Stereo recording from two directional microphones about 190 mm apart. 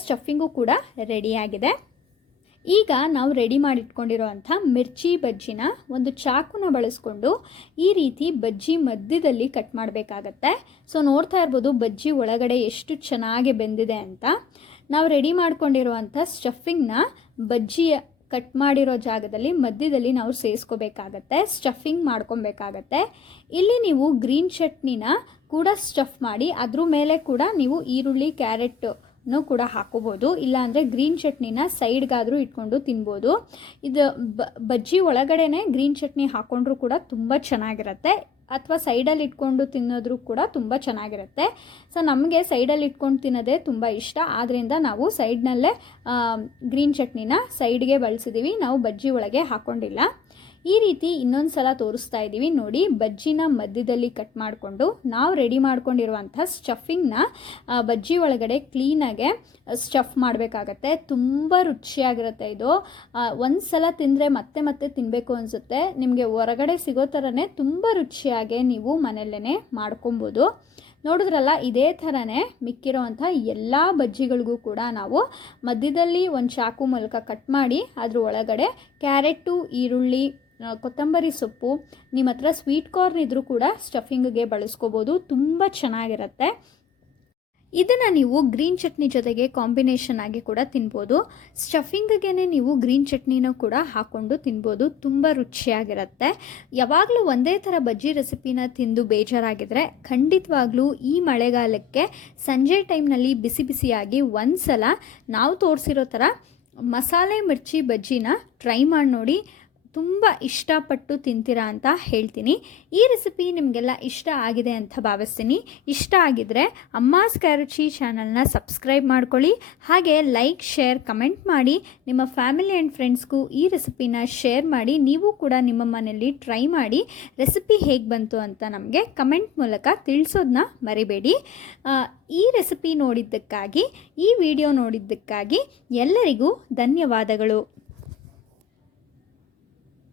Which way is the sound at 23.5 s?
30° left (ahead or behind).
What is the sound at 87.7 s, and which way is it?
A woman's voice, 40° left (ahead or behind).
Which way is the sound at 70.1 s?
25° left (ahead or behind).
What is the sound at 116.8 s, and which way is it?
Speech, 50° left (ahead or behind).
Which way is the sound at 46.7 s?
25° left (ahead or behind).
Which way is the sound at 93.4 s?
45° left (ahead or behind).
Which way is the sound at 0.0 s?
30° left (ahead or behind).